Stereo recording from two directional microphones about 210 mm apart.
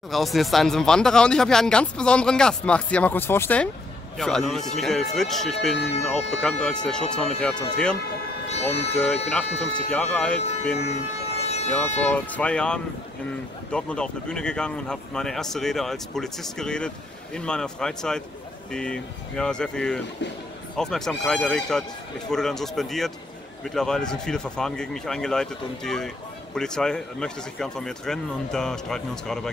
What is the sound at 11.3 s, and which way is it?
Siren, 30° left (ahead or behind).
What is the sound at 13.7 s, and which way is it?
Speech, 5° left (ahead or behind).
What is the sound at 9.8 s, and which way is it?
Speech, 5° left (ahead or behind).